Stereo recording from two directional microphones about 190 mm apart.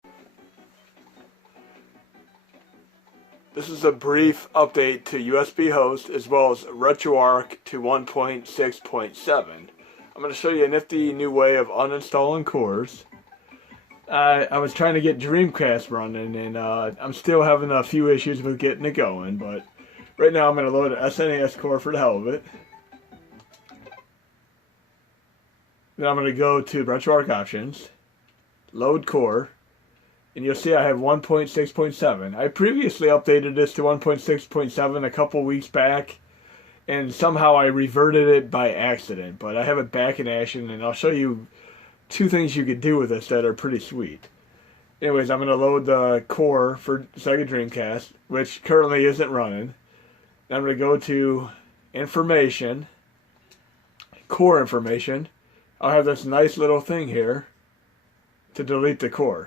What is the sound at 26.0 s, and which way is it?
Speech, 30° left (ahead or behind).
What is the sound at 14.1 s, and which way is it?
Speech, 30° left (ahead or behind).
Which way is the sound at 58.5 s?
30° left (ahead or behind).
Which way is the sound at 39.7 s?
30° left (ahead or behind).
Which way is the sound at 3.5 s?
25° left (ahead or behind).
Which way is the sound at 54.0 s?
30° left (ahead or behind).